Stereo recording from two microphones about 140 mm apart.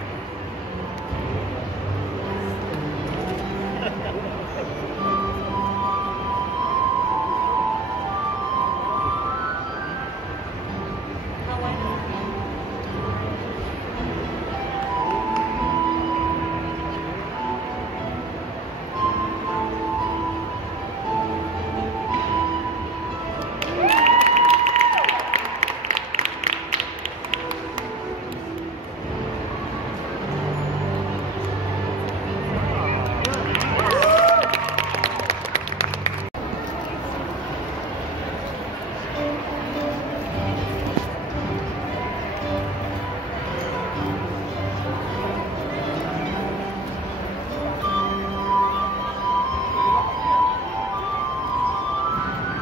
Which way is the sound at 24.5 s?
50° right (ahead or behind).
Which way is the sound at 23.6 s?
55° right (ahead or behind).